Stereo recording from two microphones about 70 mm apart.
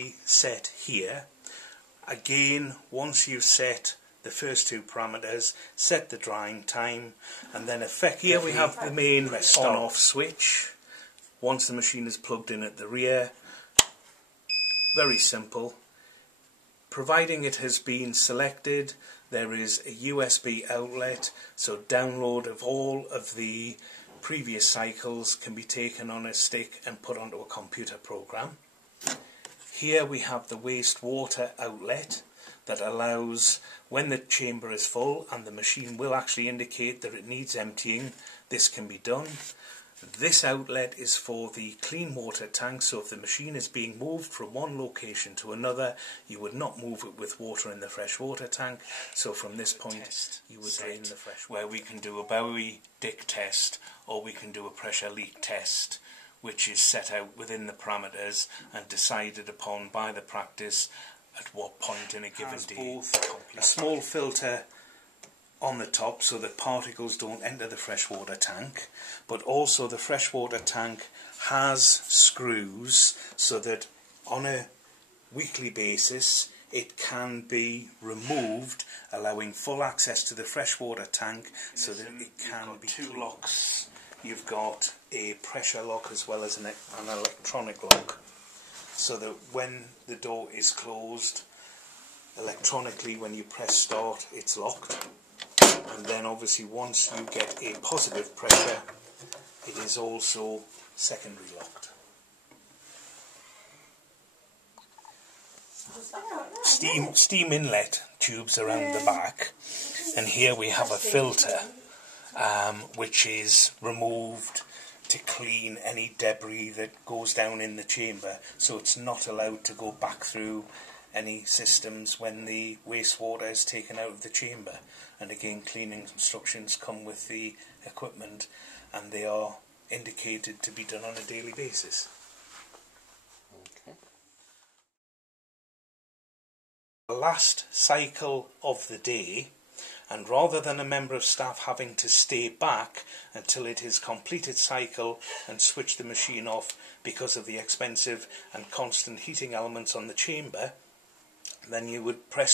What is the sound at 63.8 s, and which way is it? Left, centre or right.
Speech, left.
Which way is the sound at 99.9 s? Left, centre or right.
Left.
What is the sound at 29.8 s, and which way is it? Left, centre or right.
Speech, left.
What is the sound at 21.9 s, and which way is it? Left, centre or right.
Speech, left.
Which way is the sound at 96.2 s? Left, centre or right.
Left.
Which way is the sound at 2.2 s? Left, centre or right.
Left.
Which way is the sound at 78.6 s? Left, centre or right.
Left.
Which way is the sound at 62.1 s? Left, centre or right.
Left.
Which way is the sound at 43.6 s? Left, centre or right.
Left.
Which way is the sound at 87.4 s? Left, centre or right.
Left.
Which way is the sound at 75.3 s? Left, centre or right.
Left.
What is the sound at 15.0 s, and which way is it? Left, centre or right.
Speech, left.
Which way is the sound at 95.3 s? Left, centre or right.
Centre.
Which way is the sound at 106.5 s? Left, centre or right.
Left.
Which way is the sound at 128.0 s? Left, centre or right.
Left.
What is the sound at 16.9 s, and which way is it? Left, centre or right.
Speech, left.